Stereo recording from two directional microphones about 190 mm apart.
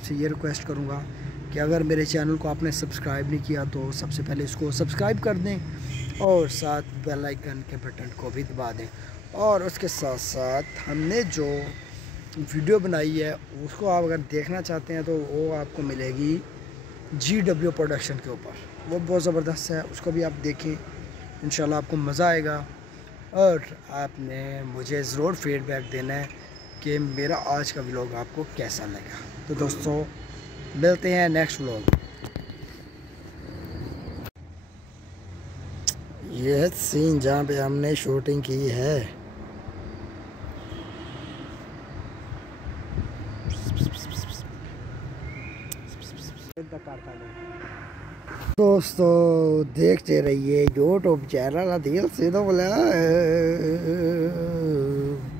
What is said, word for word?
से ये रिक्वेस्ट करूँगा कि अगर मेरे चैनल को आपने सब्सक्राइब नहीं किया तो सबसे पहले इसको सब्सक्राइब कर दें और साथ बेल आइकन के बटन को भी दबा दें। और उसके साथ साथ हमने जो वीडियो बनाई है उसको आप अगर देखना चाहते हैं तो वो आपको मिलेगी जी डब्ल्यू प्रोडक्शन के ऊपर, वो बहुत ज़बरदस्त है, उसको भी आप देखें, इंशाल्लाह आपको मज़ा आएगा। और आपने मुझे ज़रूर फीडबैक देना है कि मेरा आज का व्लॉग आपको कैसा लगा। तो दोस्तों मिलते हैं नेक्स्ट व्लॉग। ये है सीन जहाँ पे हमने शूटिंग की है। दोस्तों देखते रहिए यूट्यूब चैनल दिल से तो बोला।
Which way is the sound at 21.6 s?
25° right (ahead or behind).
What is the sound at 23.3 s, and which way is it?
Speech, 25° right (ahead or behind).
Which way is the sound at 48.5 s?
5° right (ahead or behind).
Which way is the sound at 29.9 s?
25° right (ahead or behind).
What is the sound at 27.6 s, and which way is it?
Speech, 20° right (ahead or behind).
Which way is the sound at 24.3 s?
5° left (ahead or behind).